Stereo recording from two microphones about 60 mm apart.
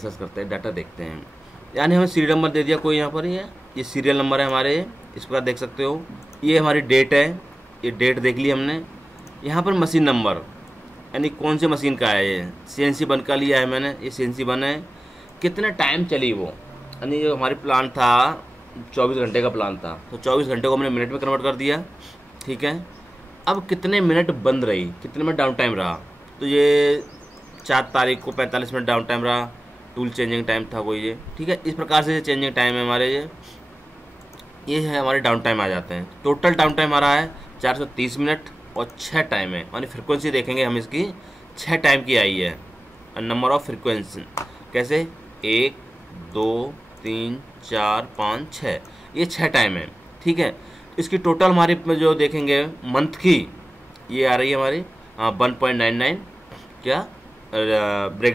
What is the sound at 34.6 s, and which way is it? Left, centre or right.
Speech, centre.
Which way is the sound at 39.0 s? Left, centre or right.
Centre.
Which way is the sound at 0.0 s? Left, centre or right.
Centre.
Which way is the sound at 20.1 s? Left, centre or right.
Centre.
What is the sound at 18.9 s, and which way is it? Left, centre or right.
Speech, centre.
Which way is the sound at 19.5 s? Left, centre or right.
Centre.